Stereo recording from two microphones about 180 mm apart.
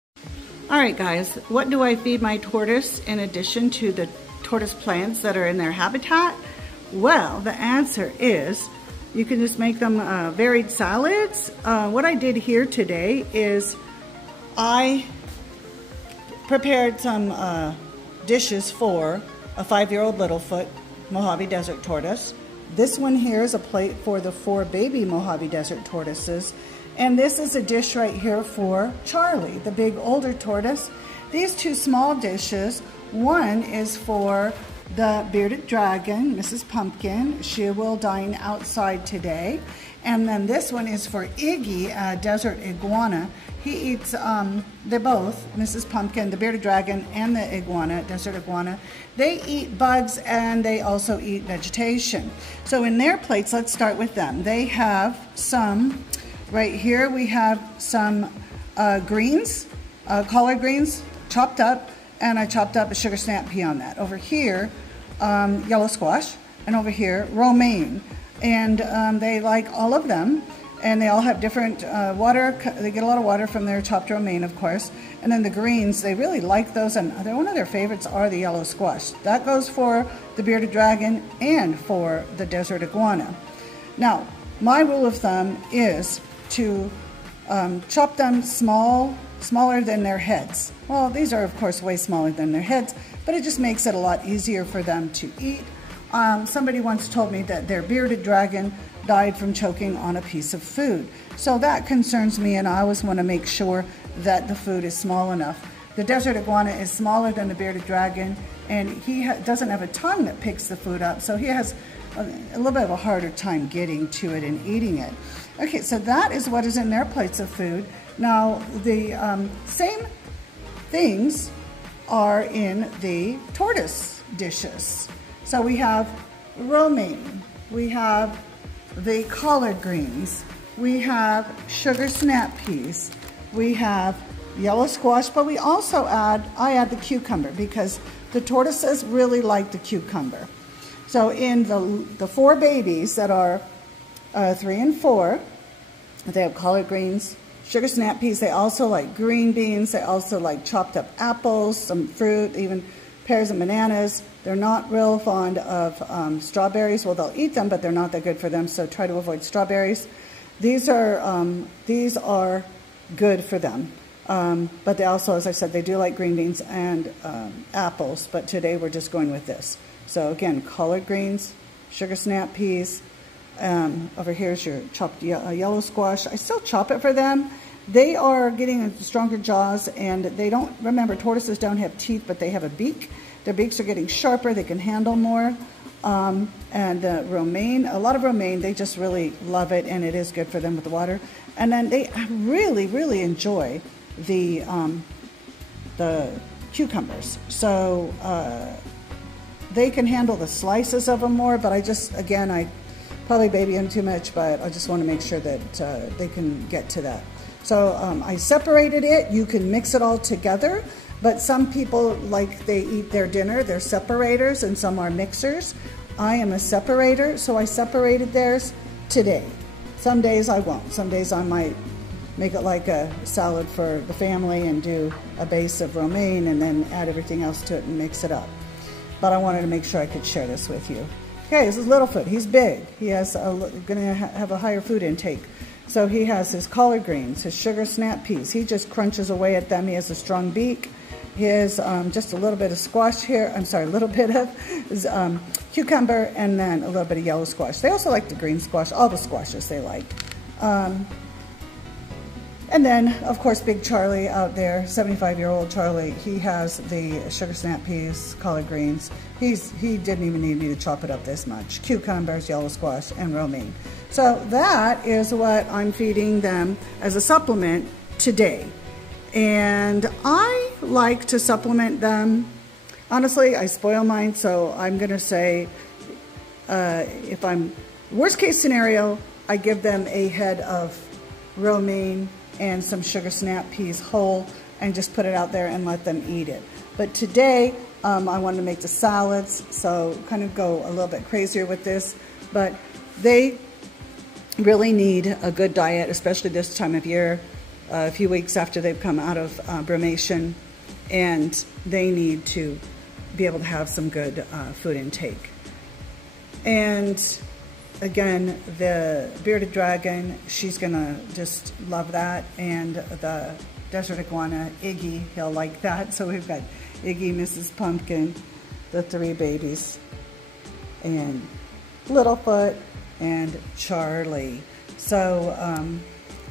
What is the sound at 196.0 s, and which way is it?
A woman's voice, 5° left (ahead or behind).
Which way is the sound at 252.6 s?
15° left (ahead or behind).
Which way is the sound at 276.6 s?
10° left (ahead or behind).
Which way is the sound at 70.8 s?
5° left (ahead or behind).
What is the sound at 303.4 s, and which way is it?
Speech, 15° left (ahead or behind).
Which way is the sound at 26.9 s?
10° left (ahead or behind).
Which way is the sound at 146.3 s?
15° left (ahead or behind).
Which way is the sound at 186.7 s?
10° left (ahead or behind).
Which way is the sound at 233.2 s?
10° left (ahead or behind).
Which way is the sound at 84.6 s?
5° left (ahead or behind).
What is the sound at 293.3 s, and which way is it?
Speech, centre (ahead or behind).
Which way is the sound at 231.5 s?
10° left (ahead or behind).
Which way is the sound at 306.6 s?
10° left (ahead or behind).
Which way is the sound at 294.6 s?
5° left (ahead or behind).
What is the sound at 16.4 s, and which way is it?
Speech, centre (ahead or behind).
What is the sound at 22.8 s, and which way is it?
Speech, 15° left (ahead or behind).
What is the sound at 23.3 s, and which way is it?
A woman's voice, 15° left (ahead or behind).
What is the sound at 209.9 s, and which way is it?
A woman's voice, 20° left (ahead or behind).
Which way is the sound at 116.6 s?
5° left (ahead or behind).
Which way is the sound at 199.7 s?
5° left (ahead or behind).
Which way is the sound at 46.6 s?
Centre (ahead or behind).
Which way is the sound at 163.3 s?
10° left (ahead or behind).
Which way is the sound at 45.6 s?
Centre (ahead or behind).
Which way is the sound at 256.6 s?
15° left (ahead or behind).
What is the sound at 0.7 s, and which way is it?
A woman's voice, 5° right (ahead or behind).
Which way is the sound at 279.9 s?
15° left (ahead or behind).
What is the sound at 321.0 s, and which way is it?
Speech, 25° left (ahead or behind).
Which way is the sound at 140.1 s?
5° left (ahead or behind).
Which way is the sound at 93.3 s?
5° left (ahead or behind).